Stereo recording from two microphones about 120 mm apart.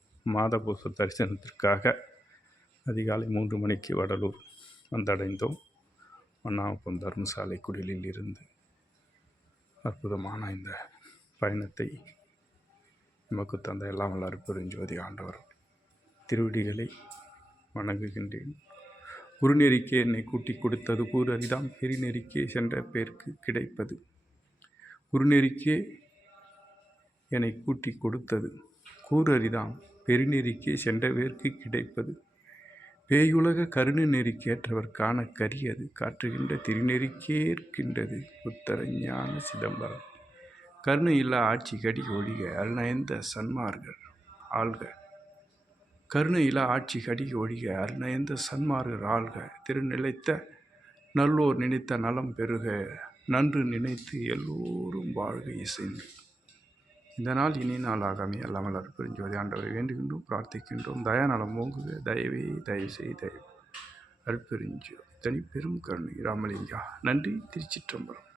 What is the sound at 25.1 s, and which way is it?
A man's voice, 15° left (ahead or behind).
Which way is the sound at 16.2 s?
25° left (ahead or behind).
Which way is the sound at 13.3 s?
30° left (ahead or behind).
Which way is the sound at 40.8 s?
Centre (ahead or behind).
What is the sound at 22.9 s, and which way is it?
A man's voice, 15° left (ahead or behind).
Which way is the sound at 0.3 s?
30° left (ahead or behind).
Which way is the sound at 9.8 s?
25° left (ahead or behind).